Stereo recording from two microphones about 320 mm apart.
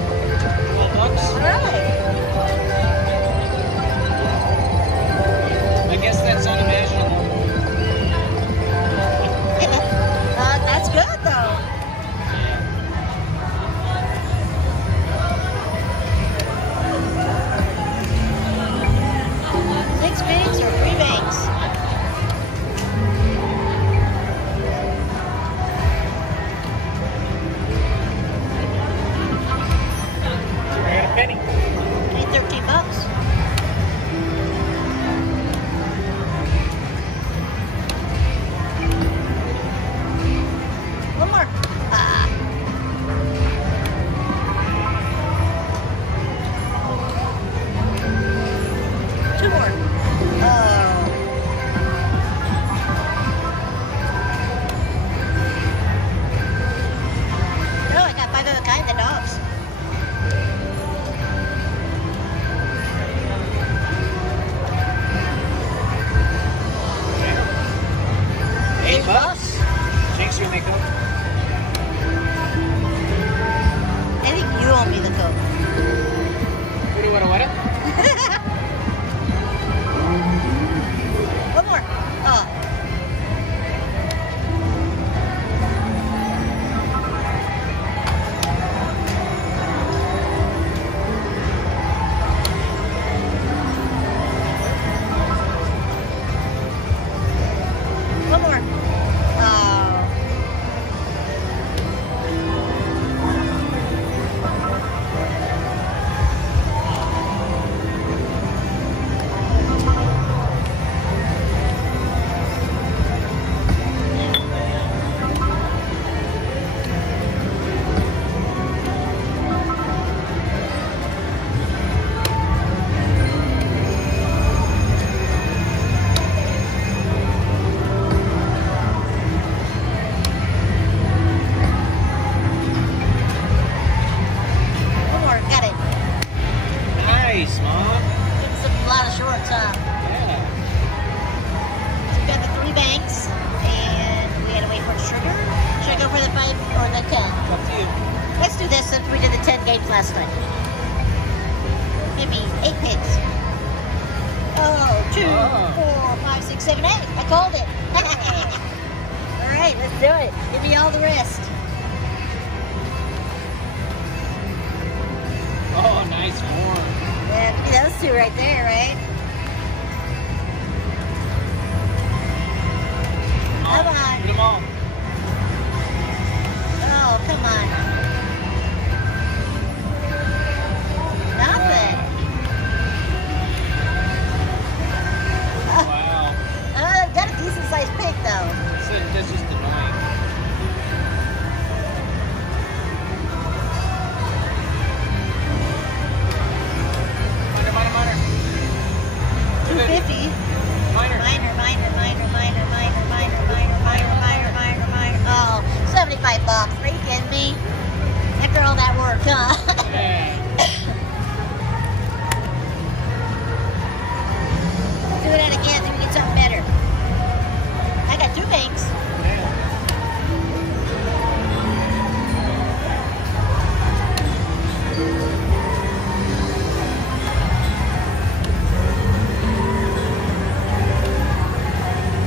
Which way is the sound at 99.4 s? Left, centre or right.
Left.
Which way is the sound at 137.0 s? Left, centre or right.
Right.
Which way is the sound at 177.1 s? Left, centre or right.
Left.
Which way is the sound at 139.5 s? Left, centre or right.
Centre.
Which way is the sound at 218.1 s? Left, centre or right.
Left.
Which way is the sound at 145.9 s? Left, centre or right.
Centre.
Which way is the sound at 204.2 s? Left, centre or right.
Left.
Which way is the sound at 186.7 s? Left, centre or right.
Centre.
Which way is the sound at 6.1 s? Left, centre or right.
Centre.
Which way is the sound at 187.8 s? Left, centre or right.
Centre.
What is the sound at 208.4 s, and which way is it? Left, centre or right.
Vehicle, centre.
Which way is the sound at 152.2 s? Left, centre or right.
Left.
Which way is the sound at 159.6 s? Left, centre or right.
Left.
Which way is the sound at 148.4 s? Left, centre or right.
Left.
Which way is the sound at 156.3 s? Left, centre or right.
Left.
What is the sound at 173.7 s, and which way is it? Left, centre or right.
Vehicle, left.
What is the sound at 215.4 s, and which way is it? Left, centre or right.
Vehicle, left.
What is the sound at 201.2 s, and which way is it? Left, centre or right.
Vehicle, left.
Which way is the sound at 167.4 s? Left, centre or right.
Left.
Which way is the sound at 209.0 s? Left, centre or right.
Centre.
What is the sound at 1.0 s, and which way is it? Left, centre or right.
Music, centre.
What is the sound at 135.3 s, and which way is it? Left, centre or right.
Vehicle, left.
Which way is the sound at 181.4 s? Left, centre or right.
Left.